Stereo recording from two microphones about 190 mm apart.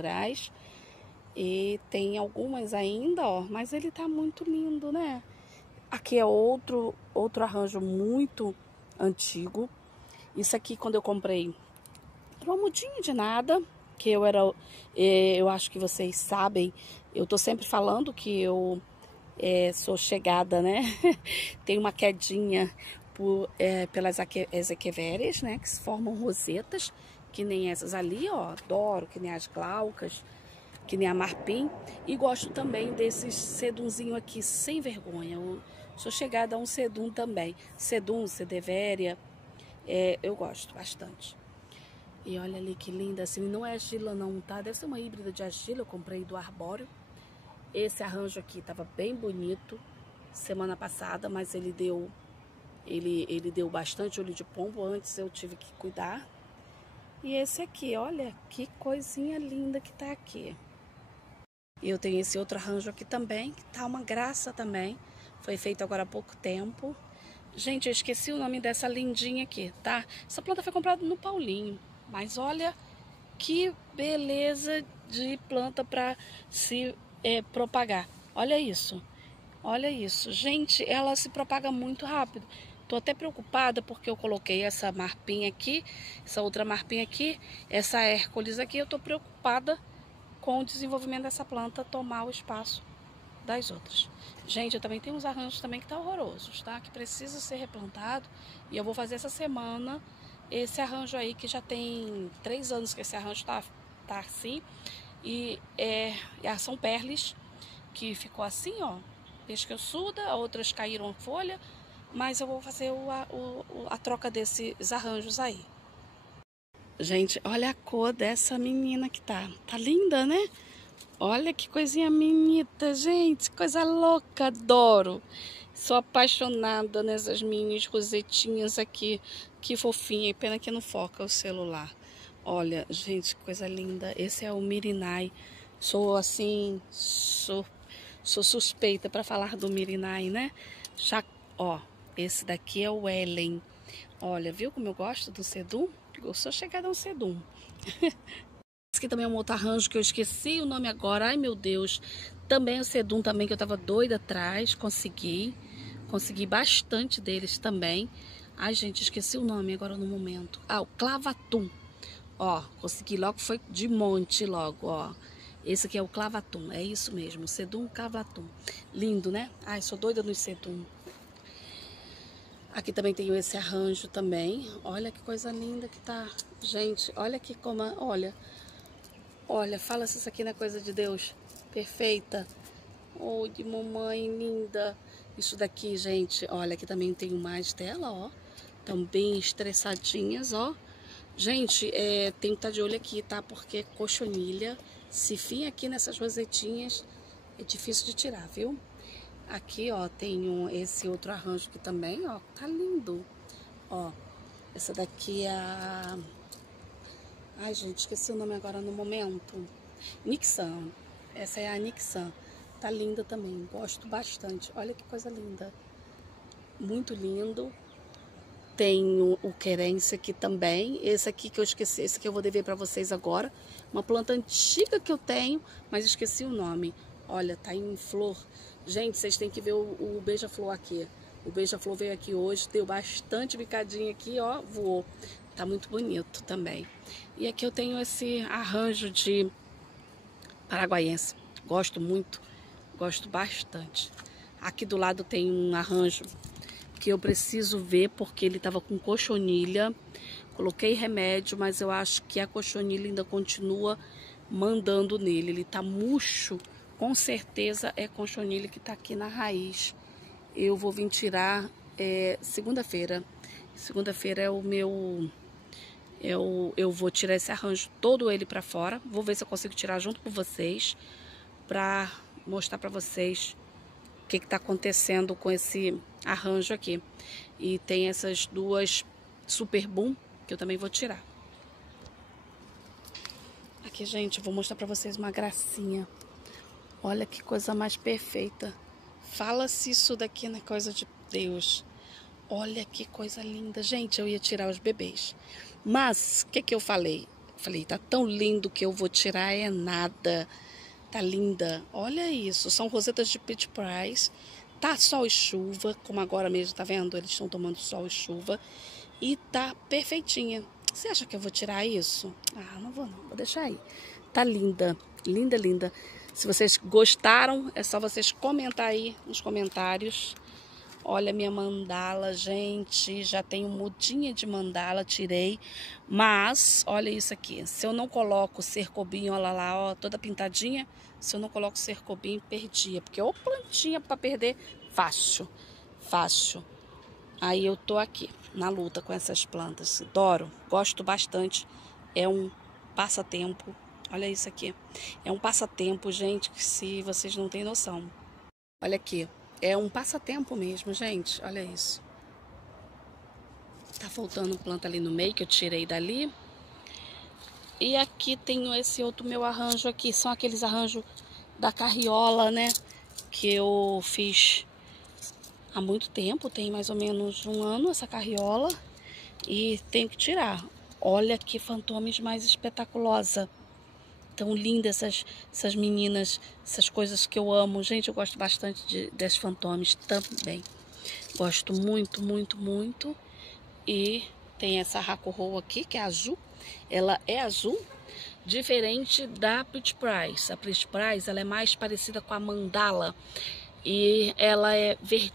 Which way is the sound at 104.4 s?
Centre (ahead or behind).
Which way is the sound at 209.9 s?
10° right (ahead or behind).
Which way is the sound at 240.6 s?
Centre (ahead or behind).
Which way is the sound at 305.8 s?
5° right (ahead or behind).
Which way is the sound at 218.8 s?
10° right (ahead or behind).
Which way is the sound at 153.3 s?
5° right (ahead or behind).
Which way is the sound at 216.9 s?
10° right (ahead or behind).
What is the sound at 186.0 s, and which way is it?
A woman's voice, centre (ahead or behind).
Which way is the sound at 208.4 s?
15° right (ahead or behind).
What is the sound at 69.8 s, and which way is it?
Speech, centre (ahead or behind).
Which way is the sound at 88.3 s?
Centre (ahead or behind).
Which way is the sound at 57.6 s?
5° right (ahead or behind).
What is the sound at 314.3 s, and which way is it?
Speech, 15° left (ahead or behind).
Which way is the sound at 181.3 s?
40° left (ahead or behind).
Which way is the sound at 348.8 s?
Centre (ahead or behind).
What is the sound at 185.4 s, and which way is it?
Speech, 5° right (ahead or behind).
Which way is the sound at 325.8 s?
5° left (ahead or behind).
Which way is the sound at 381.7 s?
10° left (ahead or behind).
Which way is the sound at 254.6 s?
5° right (ahead or behind).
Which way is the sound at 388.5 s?
5° left (ahead or behind).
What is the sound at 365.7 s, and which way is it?
Speech, 5° left (ahead or behind).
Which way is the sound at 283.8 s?
Centre (ahead or behind).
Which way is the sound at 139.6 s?
5° left (ahead or behind).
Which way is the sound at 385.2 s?
10° left (ahead or behind).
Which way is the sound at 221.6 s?
15° right (ahead or behind).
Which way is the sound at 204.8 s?
15° right (ahead or behind).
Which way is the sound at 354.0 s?
Centre (ahead or behind).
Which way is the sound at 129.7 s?
5° right (ahead or behind).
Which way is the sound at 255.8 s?
5° left (ahead or behind).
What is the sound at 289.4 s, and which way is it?
A woman's voice, 5° right (ahead or behind).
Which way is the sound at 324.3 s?
Centre (ahead or behind).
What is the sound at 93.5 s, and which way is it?
Speech, 5° left (ahead or behind).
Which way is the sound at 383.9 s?
5° right (ahead or behind).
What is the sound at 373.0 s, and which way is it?
Speech, 5° left (ahead or behind).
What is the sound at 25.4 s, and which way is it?
Speech, 10° left (ahead or behind).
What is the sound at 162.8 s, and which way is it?
Speech, centre (ahead or behind).